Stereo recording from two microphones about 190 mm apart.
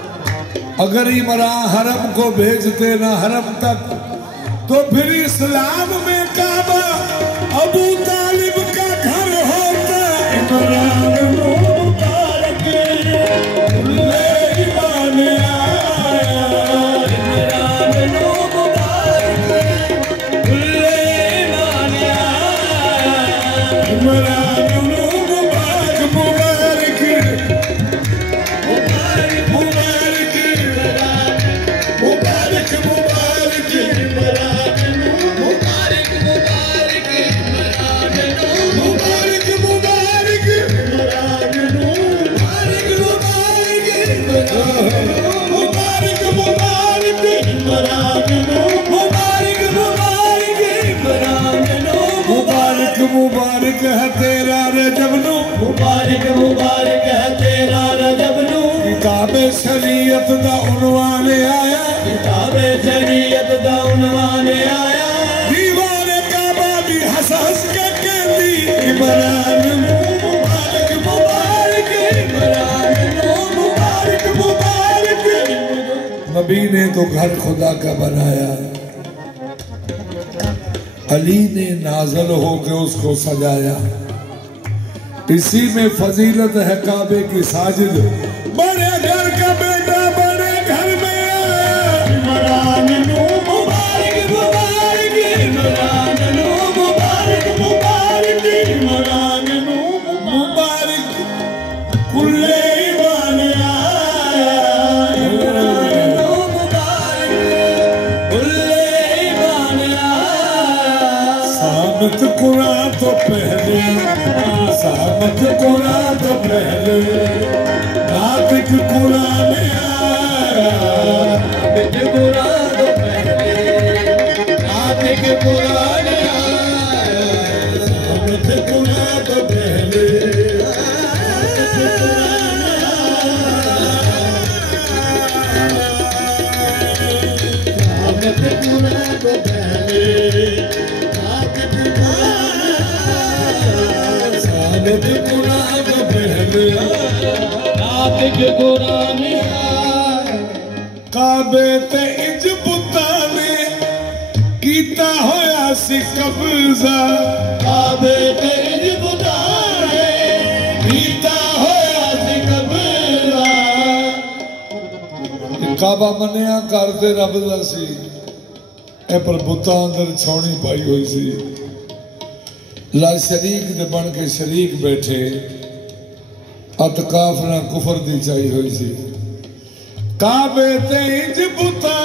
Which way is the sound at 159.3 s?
30° right (ahead or behind).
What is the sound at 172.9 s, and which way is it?
A man's voice, 25° right (ahead or behind).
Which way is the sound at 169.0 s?
25° right (ahead or behind).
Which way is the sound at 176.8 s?
25° right (ahead or behind).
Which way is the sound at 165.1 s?
30° right (ahead or behind).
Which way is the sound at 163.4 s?
Centre (ahead or behind).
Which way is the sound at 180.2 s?
30° right (ahead or behind).